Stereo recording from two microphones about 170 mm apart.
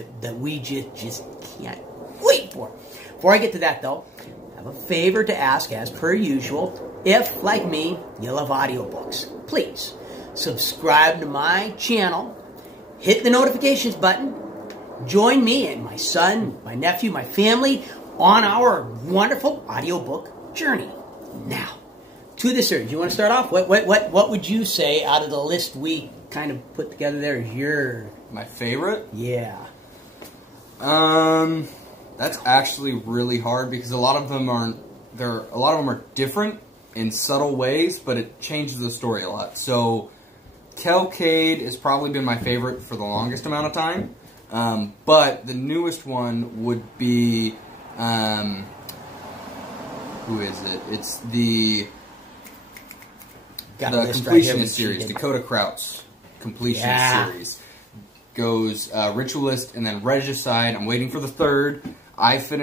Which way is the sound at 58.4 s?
15° left (ahead or behind).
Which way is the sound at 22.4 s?
15° right (ahead or behind).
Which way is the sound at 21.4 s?
15° right (ahead or behind).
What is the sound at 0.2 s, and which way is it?
Speech, 15° right (ahead or behind).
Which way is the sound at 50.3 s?
15° left (ahead or behind).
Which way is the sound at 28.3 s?
15° left (ahead or behind).